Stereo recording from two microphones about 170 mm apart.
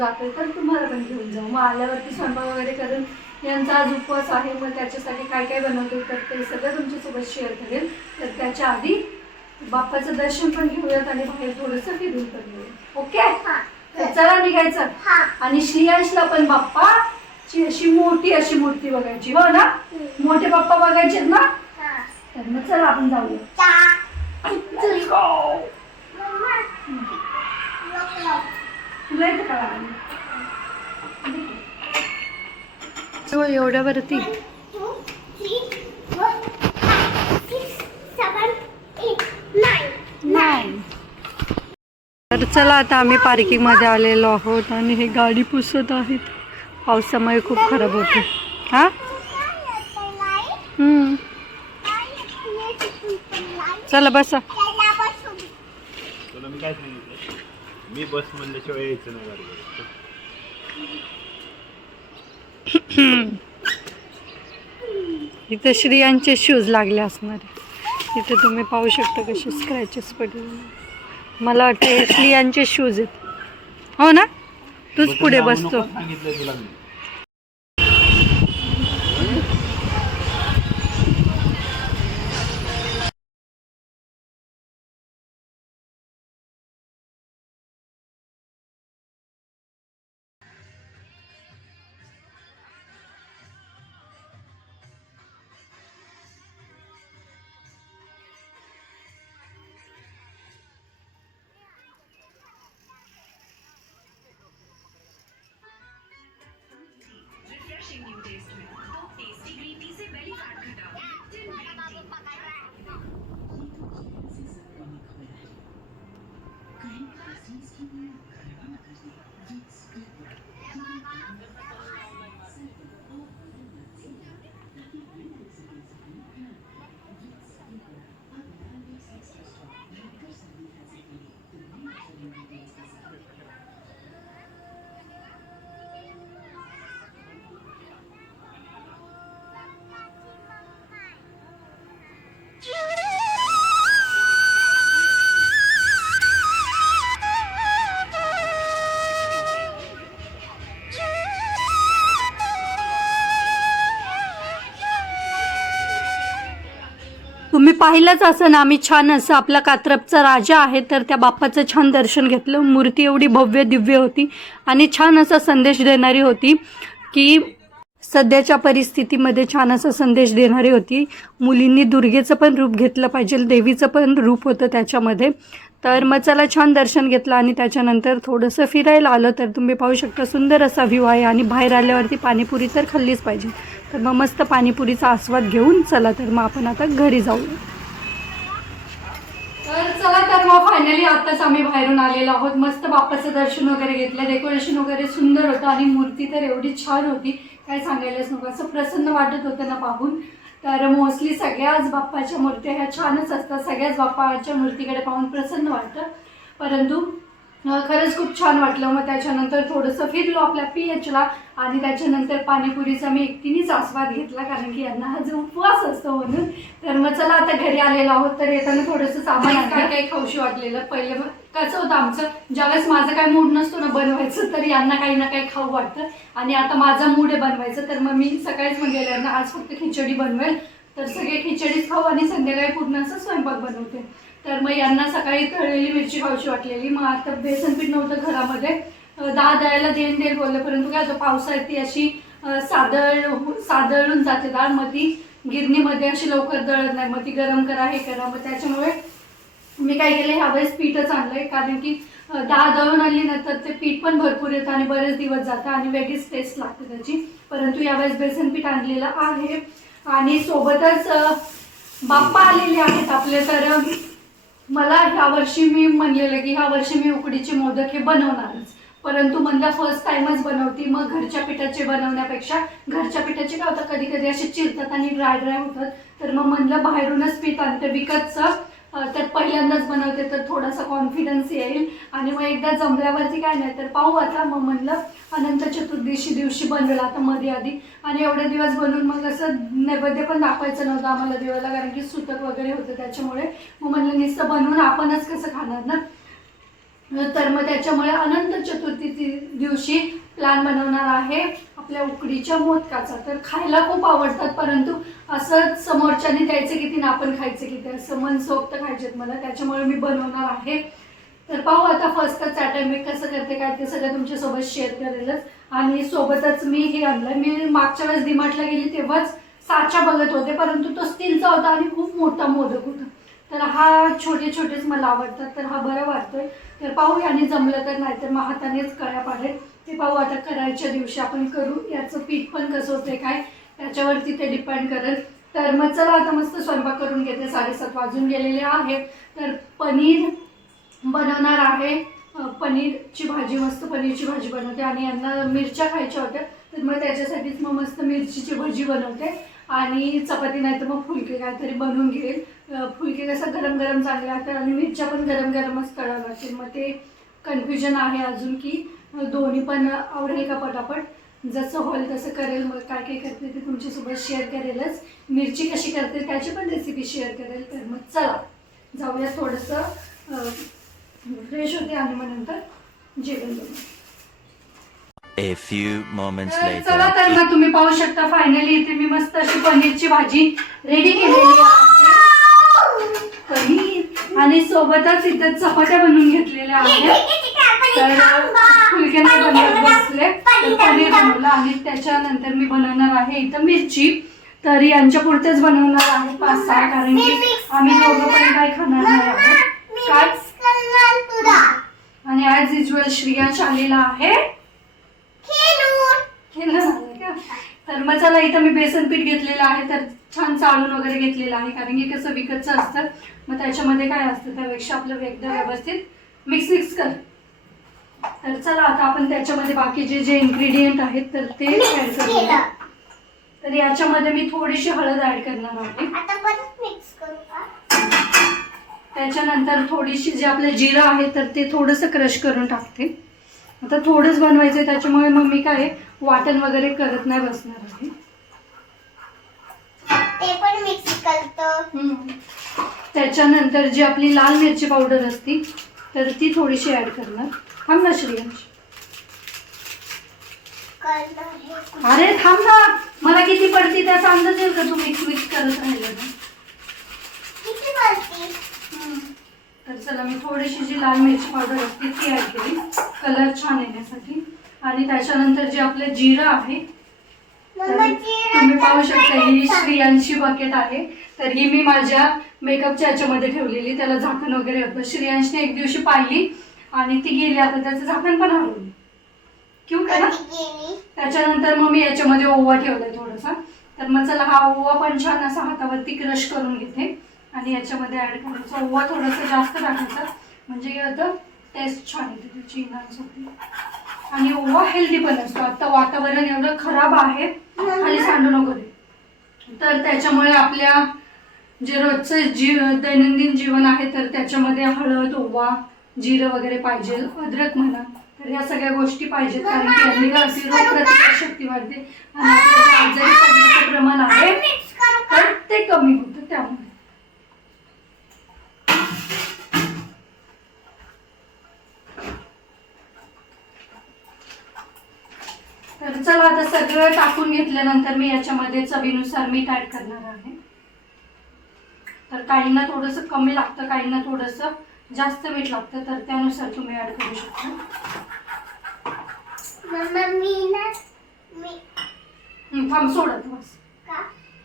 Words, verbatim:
जाते तर तुम्हाला पण घेऊन जाऊ. मग आल्यावरती स्वयंपाक वगैरे करून यांचा आज उपवास आहे, मग त्याच्यासाठी काय काय बनवते तर ते सगळं तुमच्यासोबत शेअर करेन. तर त्याच्या आधी बाप्पाचं दर्शन पण घेऊयात आणि बाहेर थोडंसं फिरून पण घेऊयात. ओके, तर चला निघायचं. आणि श्रेयांशला पण बाप्पाची अशी मोठी अशी मूर्ती बघायची, हो ना, मोठे बाप्पा बघायचे ना, तर मग चला आपण जाऊया. तुला येतं का? हो, एवढ्यावरती तर चला आता आम्ही पार्किंग मध्ये आलेलो आहोत आणि हे गाडी पुसत आहेत, पावसामुळे खूप खराब होते. हा हम्म चला बसा. मी काय सांगितलं, मी बस म्हणल्याशिवाय यायचं नाही गाडी. इथे श्रेयांचे शूज लागले असणार, इथे तुम्ही पाहू शकता कसे स्क्रॅचेस पडले. मला वाटते श्रेयांचे शूज आहेत, हो ना, तूच पुढे बसतो. तुम्ही पाहिलंच असं ना, आम्ही छान असं आपला कात्रपचा राजा आहे तर त्या बाप्पाचं छान दर्शन घेतलं. मूर्ती एवढी भव्य दिव्य होती आणि छान असा संदेश देणारी होती की सध्याच्या परिस्थितीमध्ये छान असा संदेश देणारी होती. मुलींनी दुर्गेचं पण रूप घेतलं पाहिजे, देवीचं पण रूप होतं त्याच्यामध्ये. तर मग चला छान दर्शन घेतलं आणि त्याच्यानंतर थोडंसं फिरायला आलं. तर तुम्ही पाहू शकता सुंदर असा व्ह्यू आहे आणि बाहेर आल्यावरती पाणीपुरी तर खाल्लीच पाहिजे. तर मग मस्त पाणीपुरीचा आस्वाद घेऊन चला तर मग आपण आता घरी जाऊ. तर चला तर मग फायनली आत्ताच आम्ही बाहेरून आलेलो आहोत. मस्त बाप्पाचं दर्शन वगैरे घेतलं, डेकोरेशन वगैरे सुंदर होतं आणि मूर्ती तर एवढी छान होती काय सांगायलाच नको, असं प्रसन्न वाटत होतं ना पाहून. तर मोस्टली सगळ्याच बाप्पाच्या मूर्त्या ह्या छानच असतात, सगळ्याच बाप्पाच्या मूर्तीकडे पाहून प्रसन्न वाटतं. परंतु खरंच खूप छान वाटलं. मग त्याच्यानंतर थोडंसं फिरलो आपल्या पी एचला आणि त्याच्यानंतर पाणीपुरीचा मी एकटीनेच आस्वाद घेतला कारण की यांना हा जो उपवास असतो म्हणून. तर मग चला आता घरी आलेलो आहोत. तर येताना थोडंसं सामान काय काय खाऊशी वाटलेलं. पहिले कसं होतं आमचं, ज्यावेळेस माझं काय मूड नसतो ना बनवायचं तर यांना काही ना काही खाऊ वाटतं आणि आता माझा मूड आहे बनवायचं. तर मग मी सकाळीच म्हणलेलं यांना आज फक्त खिचडी बनवेल, तर सगळे खिचडीच खाऊ आणि संध्याकाळी पूर्ण असं स्वयंपाक बनवते. तर मग यांना सकाळी तळलेली मिरची खाऊशी वाटलेली. मग आता बेसन पीठ नव्हतं घरामध्ये, डाळ दळायला देण देण बोललं, परंतु काय होतं पावसाळ्यात ती अशी सादळ सादळून जाते डाळ, मग ती गिरणीमध्ये अशी लवकर दळत नाही, मग ती गरम करा हे करा. मग त्याच्यामुळे मी काय केलं ह्यावेळेस पीठच आणलंय कारण की डाळ दळून आणली ना तर ते पीठ पण भरपूर येतं आणि बरेच दिवस जातं आणि वेगळीच टेस्ट लागते त्याची. परंतु यावेळेस बेसन पीठ आणलेलं आहे आणि सोबतच बाप्पा आलेले आहेत आपले. तर मला ह्या वर्षी मी म्हणलेलं की ह्या वर्षी मी उकडीचे मोदक हे बनवणारच, परंतु म्हणलं फर्स्ट टाइमच बनवती, मग घरच्या पिठाचे बनवण्यापेक्षा घरच्या पिठाचे काय होतं कधी कधी असे चिरतात आणि ड्राय ड्राय होतात. तर मग म्हणलं बाहेरूनच पीठ आणते विकतचं, तर पहिल्यांदाच बनवते तर थोडासा कॉन्फिडन्स येईल आणि मग एकदा जमल्यावरती काय नाही तर पाहू आता. मग म्हणलं अनंत चतुर्दशी दिवशी बनवलं आता मध्ये आधी, आणि एवढे दिवस बनवून मग असं नैवेद्य पण दाखवायचं नव्हतं आम्हाला देवाला, कारण की सुतक वगैरे होतं त्याच्यामुळे. मग म्हणलं नुसतं बनवून आपणच कसं खाणार ना, तर मग त्याच्यामुळे अनंत चतुर्थी दिवशी प्लॅन बनवणार आहे आपल्या उकडीच्या मोदकाचा. तर खायला खूप आवडतात, परंतु असं समोरच्याने द्यायचं किती ना आपण खायचं किती असं मनसोक्त खायचेत मला, त्याच्यामुळे मी बनवणार आहे. तर पाहू आता फर्स्टच अटेम्प्ट मी कसं करते काय ते सगळं तुमच्यासोबत शेअर करेलच. आणि सोबतच मी हे आणलं, मी मागच्या वेळेस डीमार्टला गेली तेव्हाच साचा बघत होते, परंतु तो स्टीलचा होता आणि खूप मोठा मोदक होता. तर हा छोटे छोटेच मला आवडतात, तर हा बरं वाटतोय. तर पाहू आणि जमलं तर नाही तर मग हातानेच कळ्या पाडेल, ते पाहू आता करायच्या दिवशी आपण करू. याचं पीठ पण कसं होते काय त्याच्यावरती ते डिपेंड करेल. तर मग चला आता मस्त स्वयंपाक करून घेते, साडेसात वाजून गेलेले आहे. तर पनीर बनवणार आहे, पनीरची भाजी, मस्त पनीरची भाजी बनवते. आणि यांना मिरच्या खायच्या होत्या तर मग त्याच्यासाठीच मग मस्त मिरचीची भजी बनवते. आणि चपाती नाही तर मग फुलके काहीतरी बनवून घेईल. फुलके कसं गरम गरम चांगले लागतात आणि मिरच्या पण गरम गरमच तळावं लागतील. मग ते कन्फ्युजन आहे अजून की दोन्ही पण आवडेल का पटापट. जसं होईल तसं करेल, मग काय काय करते ते तुमच्यासोबत शेअर करेलच. मिरची कशी करते त्याची पण रेसिपी शेअर करेल. तर मग चला जाऊया, थोडंसं फ्रेश होते आणि मग नंतर जेवण बनवू. A few moments later. चला तर मग तुम्ही पाहू शकता फायनली इथे मी मस्त अशी पनीरची भाजी रेडी केलेली आहे, पनीर आणि सोबतच इथे चपात्या बनवून घेतलेल्या आहेत. तर फुलके नाही बनवत बसले, पनीर बनवलं आणि त्याच्यानंतर मी बनवणार आहे इथं मिरची. तर यांच्या पुरतेच बनवणार आहे पाच सहा, कारण की आम्ही दोघं पण काही खाणार नाही आहोत काय. आणि ॲज युजल श्रेयांश आलेला आहे का. तर मग चला इथं मी बेसन पीठ घेतलेलं आहे, तर छान चाळून वगैरे घेतलेलं आहे, कारण की कसं विकतचं असतं मग त्याच्यामध्ये काय असतं त्यापेक्षा आपलं एकदा व्यवस्थित मिक्स मिक्स कर. तर चला आता आपण त्याच्यामध्ये बाकीचे जे इन्ग्रेडियंट आहेत तर ते ऍड करूया. तर याच्यामध्ये मी थोडीशी हळद ऍड करणार आहे, त्याच्यानंतर थोडीशी जे आपलं जिरं आहे तर ते थोडंसं क्रश करून टाकते. आता थोडंच बनवायचं आहे त्याच्यामुळे मग मी काय वाटण वगैरे करत नाही बसणार आहे. ते पण मिक्स करतो. त्याच्यानंतर जी आपली लाल मिरची पावडर असती तर ती थोडीशी ऍड करणार. थांब ना श्रेयांश, अरे थांब ना, मला किती पडती त्याचा अंदाज येईल का तू मिक्स मिक्स करत राहिलं ना. तर चला मी थोडीशी जी लाल मिरची पावडर असते ती ऍड केली कलर छान येण्यासाठी. आणि त्याच्यानंतर जे आपलं जिरं आहे तुम्ही पाहू शकता, ही श्रेयांशी बकेट आहे. तर ही मी माझ्या मेकअपच्या याच्यामध्ये ठेवलेली, त्याला झाकण वगैरे होतं. श्रेयांशने एक दिवशी पाहिली आणि ती गेली, आता त्याचं झाकण पण हरवलं क्यों का ना. त्याच्यानंतर मग मी याच्यामध्ये ओवा ठेवलाय थोडासा. तर मग चला हा ओवा पण छान असा हातावरती क्रश करून घेते आणि याच्यामध्ये ऍड करायचा. ओवा थोडासा जास्त टाकायचा म्हणजे काय होतं टेस्ट छान येते त्याची, इन्हान्स होते. आणि ओवा हेल्दी पण असतो. आता वातावरण एवढं खराब आहे, खाली सांडू नको दे, तर त्याच्यामुळे आपल्या जे रोजचं जीव दैनंदिन जीवन आहे तर त्याच्यामध्ये हळद, ओवा, जिरं वगैरे पाहिजे, अद्रक म्हणा, तर या सगळ्या गोष्टी पाहिजेत, कारण की यांनी आपली रोगप्रतिकारक शक्ती वाढते आणि आपलं आजारी पडण्याचं प्रमाण आहे तर ते कमी होतं. त्यामुळे तर चला आता सगळं टाकून घेतल्यानंतर मी याच्यामध्ये चवीनुसार मीठ ऍड करणार आहे. तर काहींना थोडंसं कमी लागतं, काहींना थोडंसं जास्त मीठ लागतं, तर त्यानुसार तुम्ही ऍड करू शकता. थांब सोडत बस.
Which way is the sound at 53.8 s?
5° left (ahead or behind).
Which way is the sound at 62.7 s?
15° left (ahead or behind).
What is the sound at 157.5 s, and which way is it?
A woman's voice, 15° right (ahead or behind).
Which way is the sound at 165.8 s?
5° right (ahead or behind).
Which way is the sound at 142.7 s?
Centre (ahead or behind).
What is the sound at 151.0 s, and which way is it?
Music, centre (ahead or behind).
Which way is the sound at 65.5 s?
10° left (ahead or behind).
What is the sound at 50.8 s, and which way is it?
Speech, 10° left (ahead or behind).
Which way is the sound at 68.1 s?
5° left (ahead or behind).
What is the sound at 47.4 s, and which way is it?
Speech, 5° left (ahead or behind).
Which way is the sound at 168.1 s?
15° right (ahead or behind).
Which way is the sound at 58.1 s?
10° left (ahead or behind).